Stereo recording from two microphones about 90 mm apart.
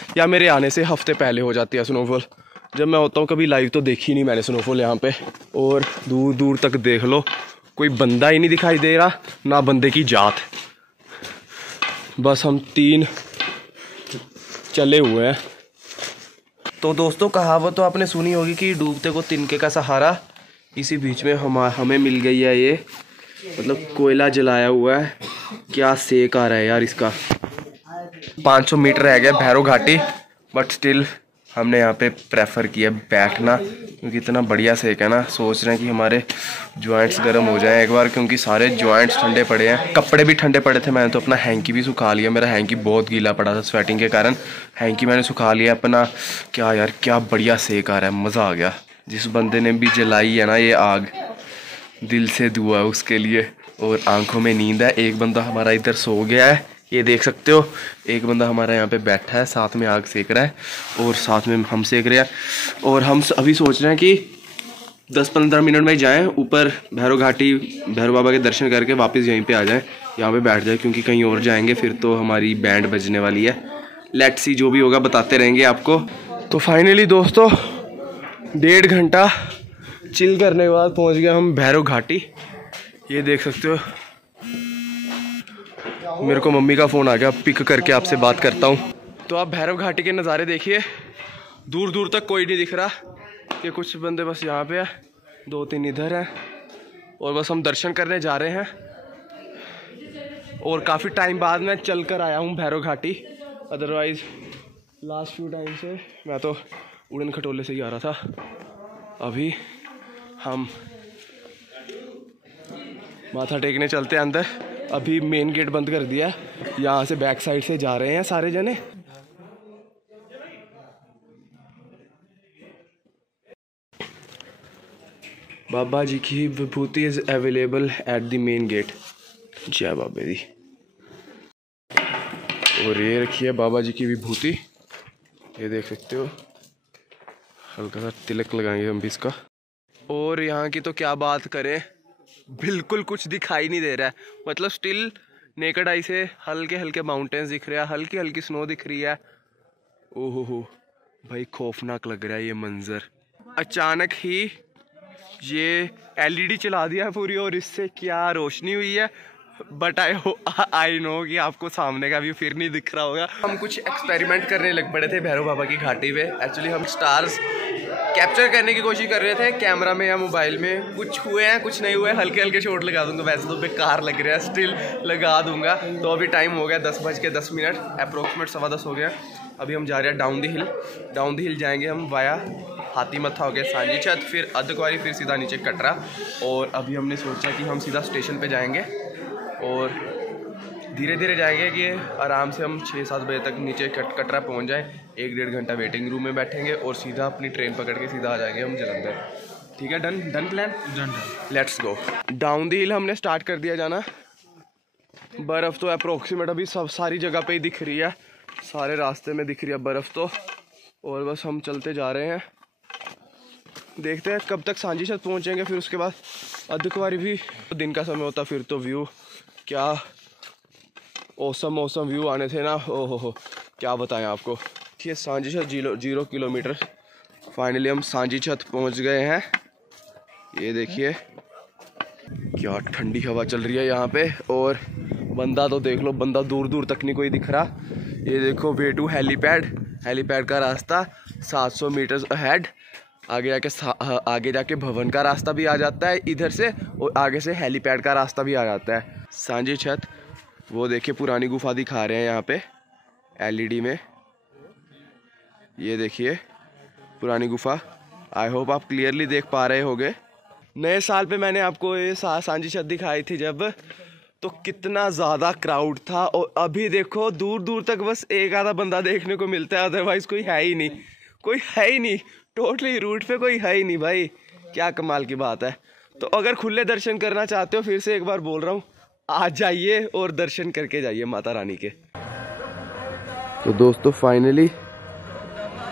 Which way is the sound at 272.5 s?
10° left (ahead or behind).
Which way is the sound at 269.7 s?
20° right (ahead or behind).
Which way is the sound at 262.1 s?
45° right (ahead or behind).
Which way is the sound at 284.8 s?
20° left (ahead or behind).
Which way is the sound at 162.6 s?
Centre (ahead or behind).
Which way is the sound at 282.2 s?
20° left (ahead or behind).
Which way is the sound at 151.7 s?
30° right (ahead or behind).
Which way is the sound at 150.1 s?
60° right (ahead or behind).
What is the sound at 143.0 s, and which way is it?
A man's voice, 25° right (ahead or behind).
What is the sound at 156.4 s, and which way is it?
A man's voice, 25° right (ahead or behind).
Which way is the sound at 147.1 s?
25° right (ahead or behind).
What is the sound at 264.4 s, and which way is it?
A man's voice, 15° right (ahead or behind).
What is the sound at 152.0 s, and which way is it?
Speech, 15° right (ahead or behind).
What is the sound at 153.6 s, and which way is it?
A man's voice, 5° right (ahead or behind).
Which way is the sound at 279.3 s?
30° right (ahead or behind).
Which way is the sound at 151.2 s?
45° right (ahead or behind).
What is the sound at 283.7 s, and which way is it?
A man's voice, 20° right (ahead or behind).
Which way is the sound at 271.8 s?
10° right (ahead or behind).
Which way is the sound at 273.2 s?
25° right (ahead or behind).